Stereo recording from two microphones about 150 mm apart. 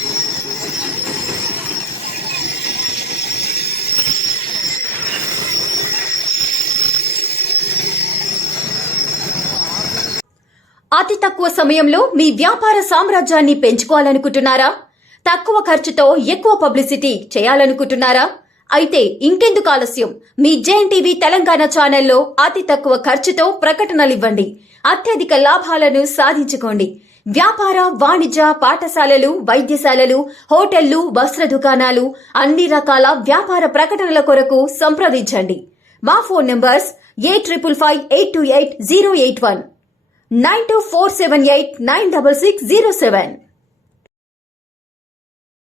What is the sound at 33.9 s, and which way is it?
A woman's voice, centre (ahead or behind).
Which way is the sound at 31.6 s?
15° left (ahead or behind).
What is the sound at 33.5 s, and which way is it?
A woman's voice, 15° left (ahead or behind).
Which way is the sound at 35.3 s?
15° left (ahead or behind).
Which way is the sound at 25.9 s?
Centre (ahead or behind).